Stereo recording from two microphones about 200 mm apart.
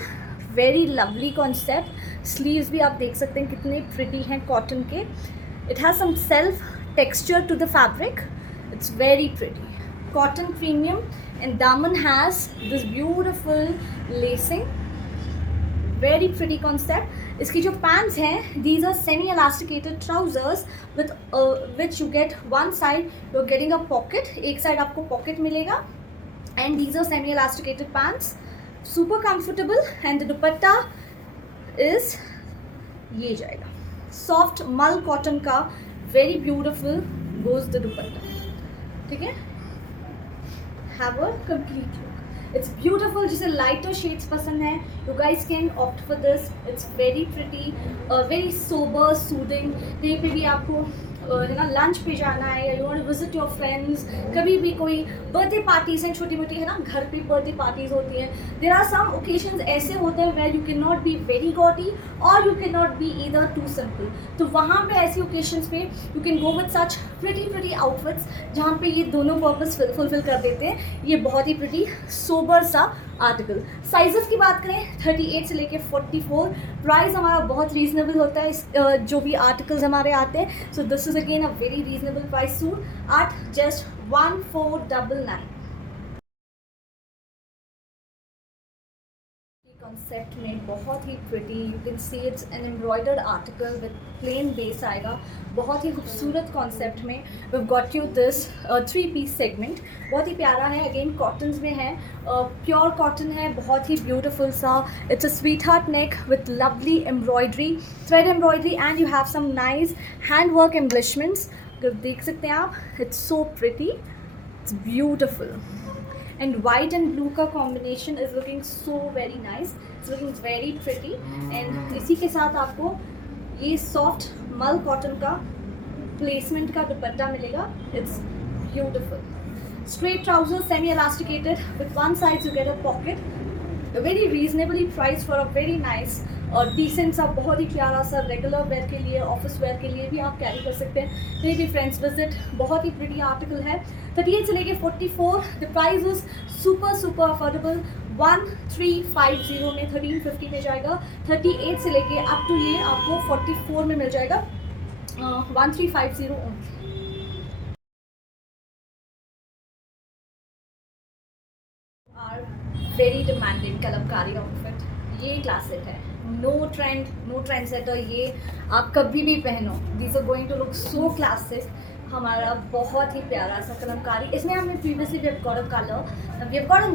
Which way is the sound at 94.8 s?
20° left (ahead or behind).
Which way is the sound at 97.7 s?
20° left (ahead or behind).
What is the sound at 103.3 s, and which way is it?
A woman's voice, 20° left (ahead or behind).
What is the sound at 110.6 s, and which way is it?
A woman's voice, 10° left (ahead or behind).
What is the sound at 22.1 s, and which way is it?
A woman's voice, 15° left (ahead or behind).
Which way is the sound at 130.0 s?
20° left (ahead or behind).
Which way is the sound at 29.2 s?
15° left (ahead or behind).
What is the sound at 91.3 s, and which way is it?
A woman's voice, 20° left (ahead or behind).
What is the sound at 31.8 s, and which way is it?
A woman's voice, 15° left (ahead or behind).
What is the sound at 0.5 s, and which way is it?
A woman's voice, 15° left (ahead or behind).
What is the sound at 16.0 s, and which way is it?
A woman's voice, 20° left (ahead or behind).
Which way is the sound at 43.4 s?
20° left (ahead or behind).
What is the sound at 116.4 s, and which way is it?
A woman's voice, 20° left (ahead or behind).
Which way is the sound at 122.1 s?
20° left (ahead or behind).